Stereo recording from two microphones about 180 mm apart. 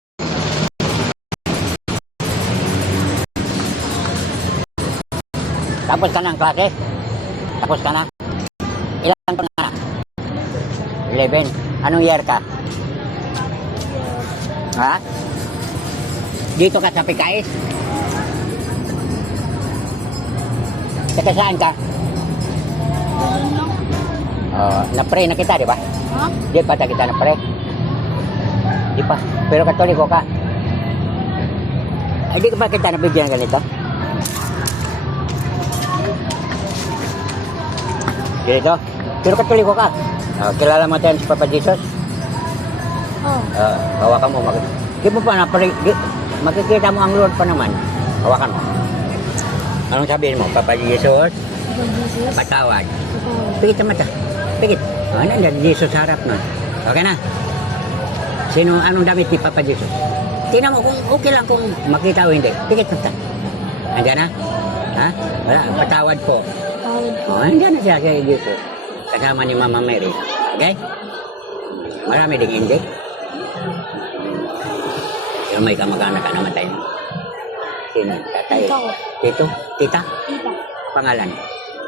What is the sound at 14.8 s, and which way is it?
Speech, 25° right (ahead or behind).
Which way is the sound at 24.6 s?
30° right (ahead or behind).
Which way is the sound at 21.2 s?
30° right (ahead or behind).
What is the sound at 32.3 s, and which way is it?
Speech, 20° right (ahead or behind).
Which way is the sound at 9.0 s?
30° right (ahead or behind).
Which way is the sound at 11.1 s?
25° right (ahead or behind).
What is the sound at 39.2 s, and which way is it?
Speech, 25° right (ahead or behind).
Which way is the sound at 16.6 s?
60° right (ahead or behind).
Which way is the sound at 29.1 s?
20° right (ahead or behind).